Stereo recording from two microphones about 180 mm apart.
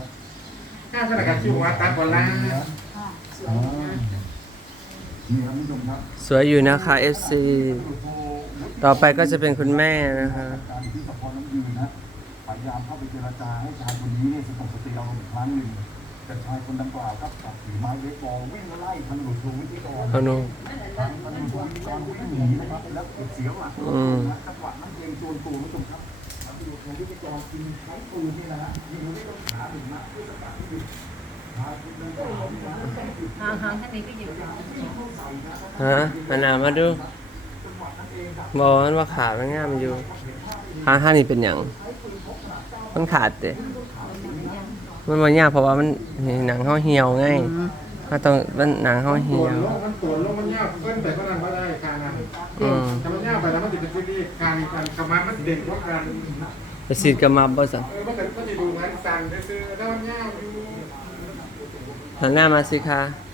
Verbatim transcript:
ห้าสลักชื่อวัดตาบอลล่าสวยอยู่นะคะ เอฟ ซี ต่อไปก็จะเป็นคุณแม่นะคะพยายามเข้าไปเจรจาให้ชายคนนี้เนี่ยสงบสติอารมณ์อีกครั้งหนึ่งแต่ชายคนดังกล่าวครับจับถือไม้เบสบอลวิ่งไล่พันหลุดวิธีการพันหลุดวิธีการวิ่งหนีนะครับแล้วเสียหลักจังหวะนั้นเองโจรตัวผู้ชมครับพันหลุดวิธีการกินใช้ปืนนี่นะฮะยิงไม่ต้องขาหนึ่งนัดเพื่อสกัดที่หยุดห่างห่างท่านนี้ก็อยู่ฮะมาหนามาดูบอกมันว่าขามันง่ามอยู่ห้าห้านี่เป็นอย่างมันขาดเด้มันมันยากเพราะว่ามันหนังเขาเหี่ยวไงถ้าต้องมันหนังเขาเหี่ยวมันปวดลงมันยากเกินแต่ก็นั่นก็ได้การนั้นถ้ามันยากไปแล้วมันจะเป็นซีรีส์การการกระมับมันเด่นกว่ากันไปซีดกระมับบ่สั่นเออมันก็จะดูงานสั่นซื้อถ้ามันยากอยู่หันหน้ามาสิคะ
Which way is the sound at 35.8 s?
15° left (ahead or behind).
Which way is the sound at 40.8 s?
20° right (ahead or behind).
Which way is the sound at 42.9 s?
15° right (ahead or behind).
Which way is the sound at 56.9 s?
45° left (ahead or behind).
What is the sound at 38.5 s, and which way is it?
Speech, 35° left (ahead or behind).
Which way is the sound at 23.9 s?
15° right (ahead or behind).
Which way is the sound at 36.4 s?
30° left (ahead or behind).